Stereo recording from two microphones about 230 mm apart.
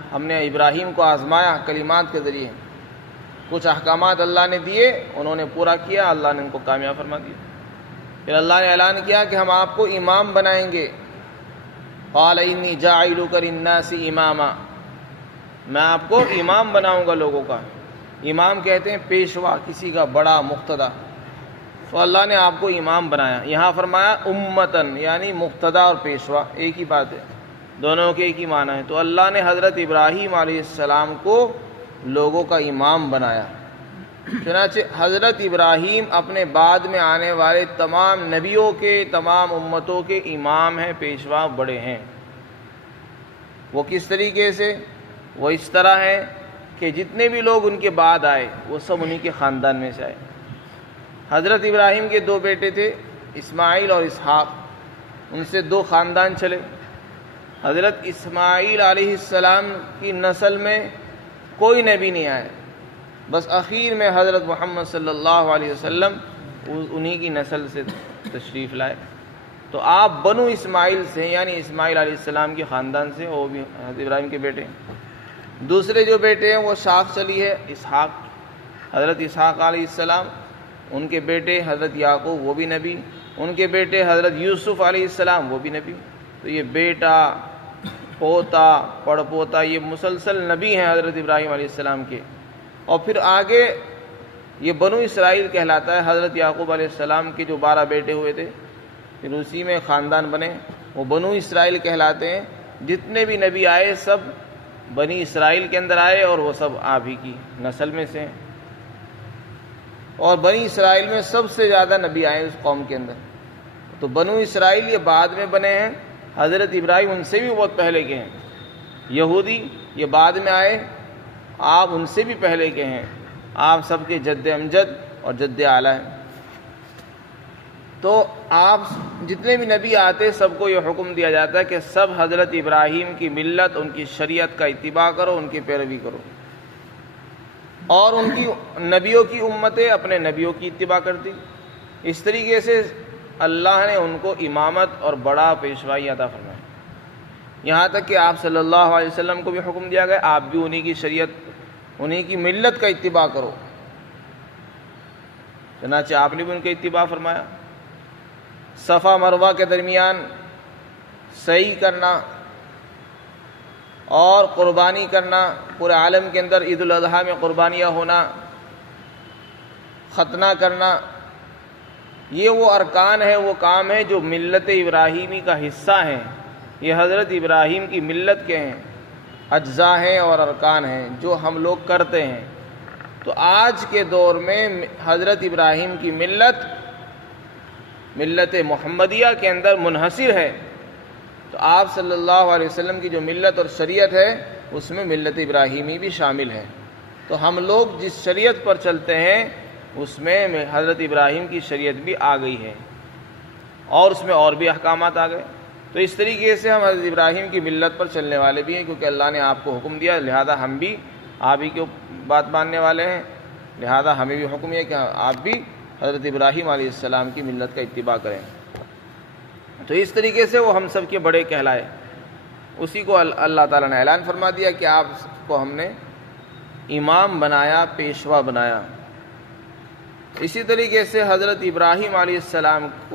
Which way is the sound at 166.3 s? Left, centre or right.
Right.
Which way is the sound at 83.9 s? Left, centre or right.
Right.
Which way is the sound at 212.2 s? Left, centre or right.
Right.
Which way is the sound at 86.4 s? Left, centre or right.
Right.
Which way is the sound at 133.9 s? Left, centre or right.
Right.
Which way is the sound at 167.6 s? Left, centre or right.
Right.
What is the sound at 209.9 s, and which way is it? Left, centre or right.
A man's voice, right.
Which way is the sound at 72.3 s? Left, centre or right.
Right.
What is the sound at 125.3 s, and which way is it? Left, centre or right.
A man's voice, right.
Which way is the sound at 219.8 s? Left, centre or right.
Right.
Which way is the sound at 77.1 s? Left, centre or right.
Right.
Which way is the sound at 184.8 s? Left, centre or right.
Right.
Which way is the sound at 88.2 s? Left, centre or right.
Right.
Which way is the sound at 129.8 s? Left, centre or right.
Right.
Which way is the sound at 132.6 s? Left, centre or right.
Right.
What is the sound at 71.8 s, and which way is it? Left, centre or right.
Speech, right.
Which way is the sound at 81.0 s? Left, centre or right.
Right.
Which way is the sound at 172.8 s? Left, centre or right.
Right.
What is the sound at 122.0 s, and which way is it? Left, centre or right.
A man's voice, right.